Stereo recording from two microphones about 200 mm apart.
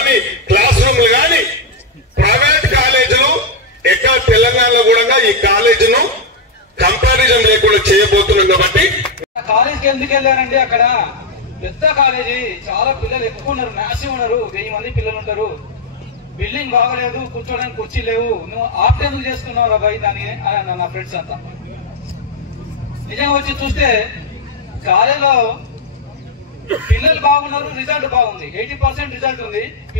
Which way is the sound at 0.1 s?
55° right (ahead or behind).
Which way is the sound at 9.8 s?
40° left (ahead or behind).